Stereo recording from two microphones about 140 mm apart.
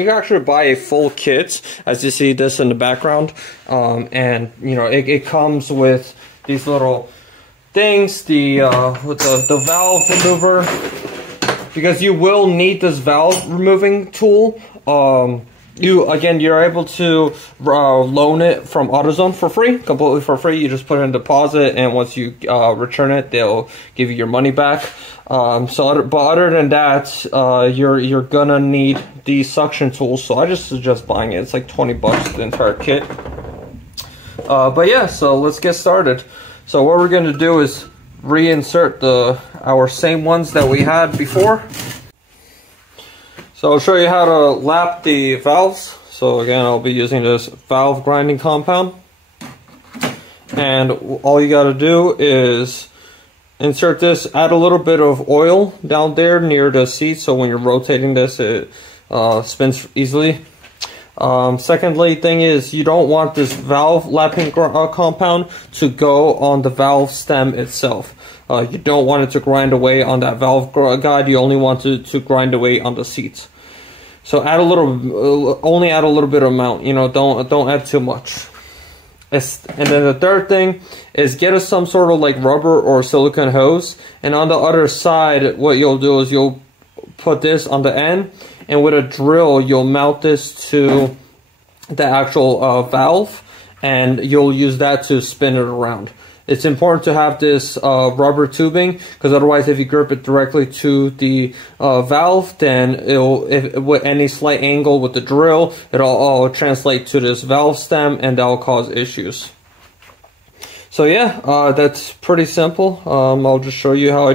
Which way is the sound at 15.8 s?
65° left (ahead or behind).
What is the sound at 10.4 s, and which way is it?
Speech, 80° left.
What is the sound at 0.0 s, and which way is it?
Speech, 90° left.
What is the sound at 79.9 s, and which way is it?
Speech, 30° left (ahead or behind).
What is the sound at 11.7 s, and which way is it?
Speech, 75° left (ahead or behind).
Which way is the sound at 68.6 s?
35° left (ahead or behind).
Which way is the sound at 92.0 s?
40° left (ahead or behind).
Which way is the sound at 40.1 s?
15° left (ahead or behind).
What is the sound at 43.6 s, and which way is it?
Speech, 30° left (ahead or behind).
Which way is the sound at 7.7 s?
75° left (ahead or behind).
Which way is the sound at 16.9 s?
50° left (ahead or behind).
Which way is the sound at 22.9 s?
55° left (ahead or behind).